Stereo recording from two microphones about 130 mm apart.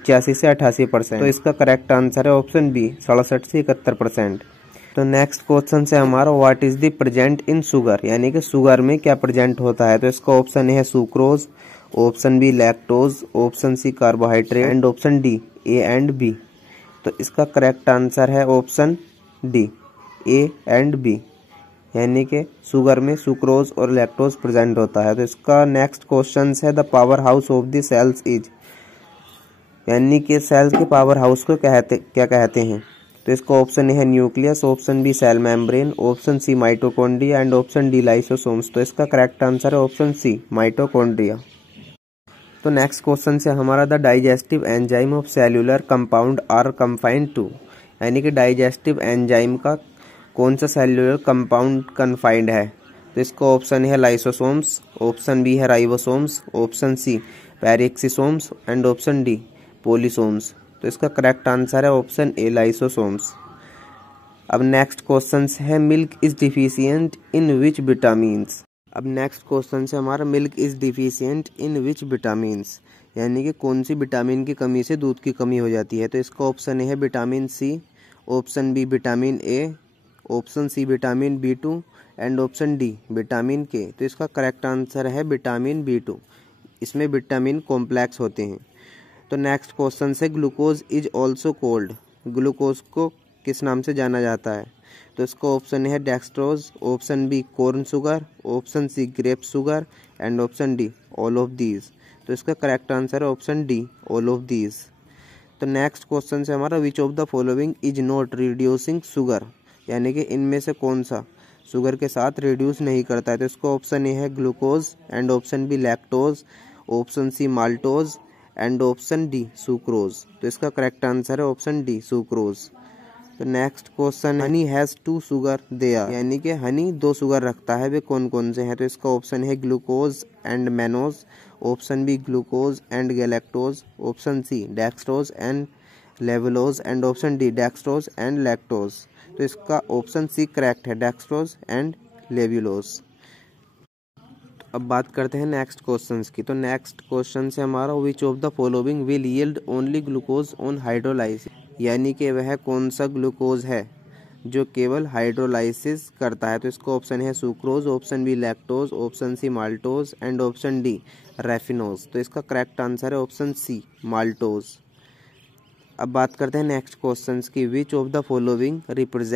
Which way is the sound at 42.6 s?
25° left (ahead or behind).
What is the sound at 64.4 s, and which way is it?
Speech, 10° left (ahead or behind).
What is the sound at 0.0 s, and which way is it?
Speech, 15° left (ahead or behind).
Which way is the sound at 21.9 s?
15° left (ahead or behind).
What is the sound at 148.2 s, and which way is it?
Speech, centre (ahead or behind).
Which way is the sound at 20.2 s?
20° left (ahead or behind).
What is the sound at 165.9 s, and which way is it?
Speech, 5° left (ahead or behind).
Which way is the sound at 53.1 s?
5° right (ahead or behind).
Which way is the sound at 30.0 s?
15° left (ahead or behind).